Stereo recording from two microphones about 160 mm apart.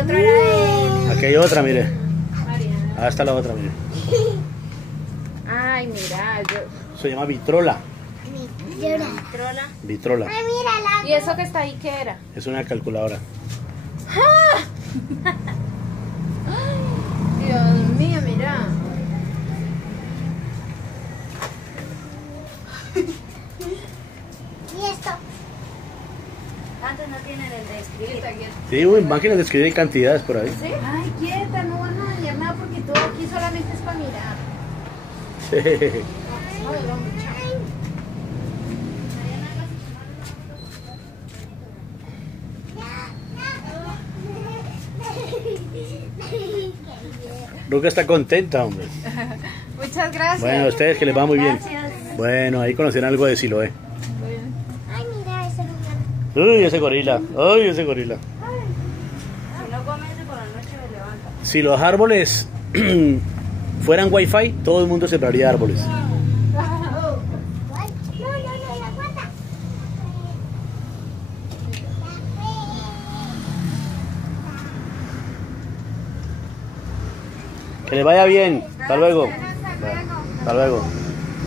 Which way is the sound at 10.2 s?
5° left (ahead or behind).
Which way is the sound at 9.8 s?
15° right (ahead or behind).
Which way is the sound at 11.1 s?
35° right (ahead or behind).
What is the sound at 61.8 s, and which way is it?
Speech, 15° right (ahead or behind).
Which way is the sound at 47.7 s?
15° right (ahead or behind).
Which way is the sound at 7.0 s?
20° right (ahead or behind).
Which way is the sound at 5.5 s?
90° right.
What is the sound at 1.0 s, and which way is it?
Speech, 15° right (ahead or behind).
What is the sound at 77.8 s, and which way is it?
Speech, 20° right (ahead or behind).